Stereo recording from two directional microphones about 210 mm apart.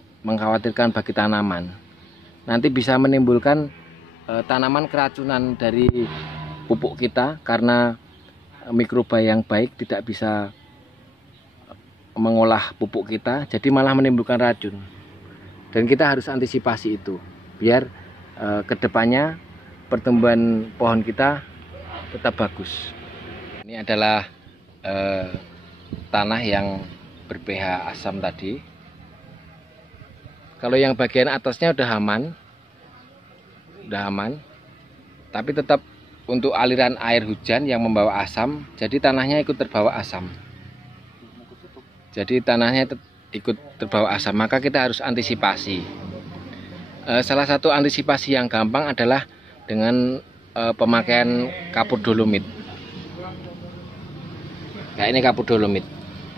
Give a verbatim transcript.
mengkhawatirkan bagi tanaman. Nanti bisa menimbulkan e, tanaman keracunan dari pupuk kita karena mikroba yang baik tidak bisa mengolah pupuk kita, jadi malah menimbulkan racun. Dan kita harus antisipasi itu biar e, kedepannya pertumbuhan pohon kita tetap bagus. Ini adalah e, tanah yang ber pH asam tadi. Kalau yang bagian atasnya udah aman, udah aman, tapi tetap untuk aliran air hujan yang membawa asam, jadi tanahnya ikut terbawa asam. Jadi tanahnya ikut terbawa asam, maka kita harus antisipasi. E, salah satu antisipasi yang gampang adalah dengan e, pemakaian kapur dolomit. Nah, ini kapur dolomit.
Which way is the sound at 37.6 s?
Centre (ahead or behind).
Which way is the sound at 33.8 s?
5° left (ahead or behind).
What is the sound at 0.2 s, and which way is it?
A man's voice, 10° left (ahead or behind).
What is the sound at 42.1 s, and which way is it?
A man's voice, centre (ahead or behind).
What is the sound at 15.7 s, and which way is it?
Speech, 10° left (ahead or behind).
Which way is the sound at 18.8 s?
15° left (ahead or behind).